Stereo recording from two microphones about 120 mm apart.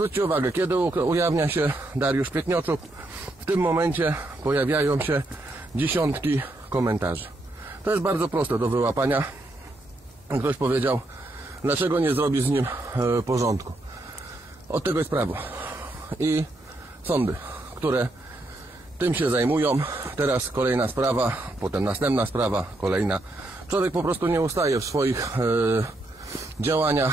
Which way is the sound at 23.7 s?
20° right (ahead or behind).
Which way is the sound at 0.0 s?
15° right (ahead or behind).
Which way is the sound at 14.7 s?
15° right (ahead or behind).